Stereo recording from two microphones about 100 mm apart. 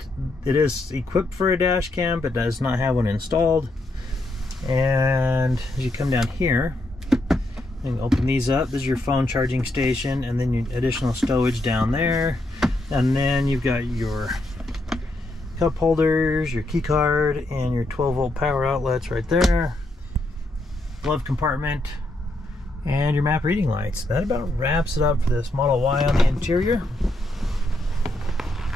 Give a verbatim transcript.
it is equipped for a dash cam, but does not have one installed. And as you come down here, and open these up, this is your phone charging station, and then your additional stowage down there. And then you've got your cup holders, your key card, and your twelve volt power outlets right there. Glove compartment, and your map reading lights. That about wraps it up for this Model Y on the interior.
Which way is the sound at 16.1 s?
15° right (ahead or behind).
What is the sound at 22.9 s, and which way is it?
Speech, 30° right (ahead or behind).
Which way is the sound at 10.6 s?
5° right (ahead or behind).